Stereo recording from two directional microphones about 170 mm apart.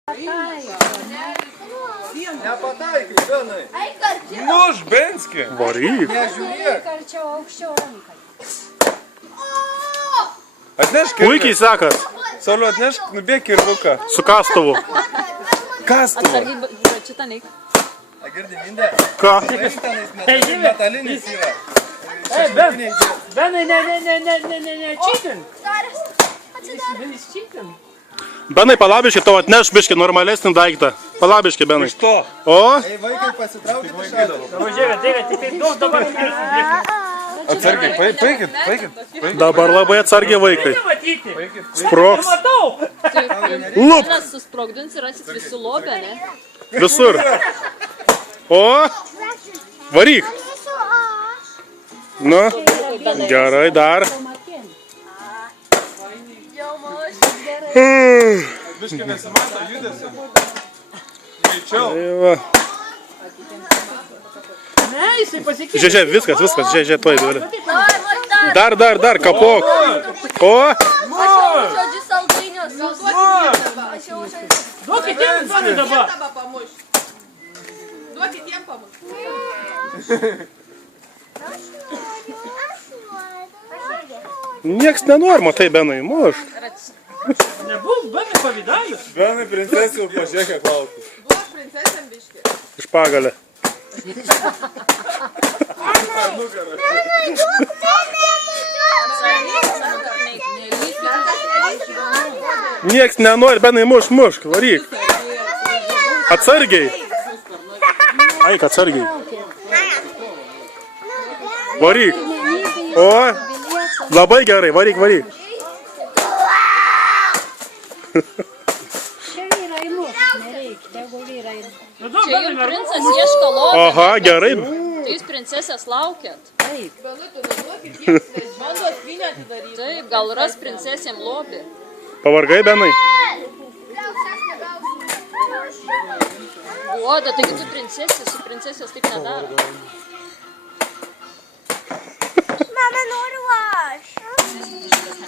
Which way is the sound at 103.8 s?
10° left (ahead or behind).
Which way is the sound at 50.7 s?
20° right (ahead or behind).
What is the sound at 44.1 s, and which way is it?
A woman's voice, 35° right (ahead or behind).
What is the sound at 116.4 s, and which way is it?
Screaming, 5° right (ahead or behind).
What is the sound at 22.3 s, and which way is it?
A man's voice, 20° right (ahead or behind).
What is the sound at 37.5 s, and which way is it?
Speech, 50° left (ahead or behind).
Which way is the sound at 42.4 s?
35° left (ahead or behind).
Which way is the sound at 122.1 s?
25° right (ahead or behind).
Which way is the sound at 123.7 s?
5° right (ahead or behind).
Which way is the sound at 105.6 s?
15° left (ahead or behind).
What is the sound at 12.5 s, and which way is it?
Speech, 70° left (ahead or behind).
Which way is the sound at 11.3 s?
10° left (ahead or behind).